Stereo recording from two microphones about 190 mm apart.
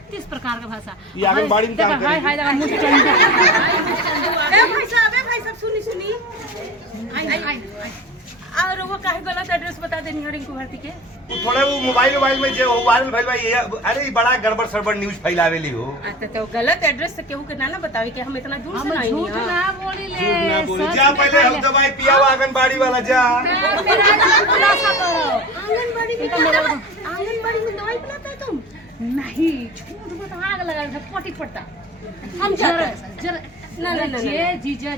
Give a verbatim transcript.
तीस प्रकार का भाषा ये आगे बाड़ी में काम करे हाय लगा मुझे चंदू ए भाई साहब ए भाई साहब सुनी सुनी आई आई और वो काहे गलत एड्रेस बता देनी है रिंकू भारती के थोड़े वो मोबाइल मोबाइल में जो वायरल भाई भाई अरे बड़ा गड़बड़ सड़बड़ न्यूज़ फैलावेली हो अच्छा तो गलत एड्रेस से केहू के ना ना बतावे कि हम इतना दूर से नहीं झूठ ना बोली ले झूठ ना बोली जा पहले हम दवाई पियावा आंगनबाड़ी वाला जा खुलासा करो आंगनबाड़ी में आंगनबाड़ी में दवाई पिलाता है तुम नहीं झूठ मत आग लगा पटी पड़ता हम जरा जरा ना ना ना जीजा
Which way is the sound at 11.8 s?
5° left (ahead or behind).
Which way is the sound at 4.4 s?
70° right (ahead or behind).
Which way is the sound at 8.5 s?
10° left (ahead or behind).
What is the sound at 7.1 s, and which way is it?
Speech, 75° right (ahead or behind).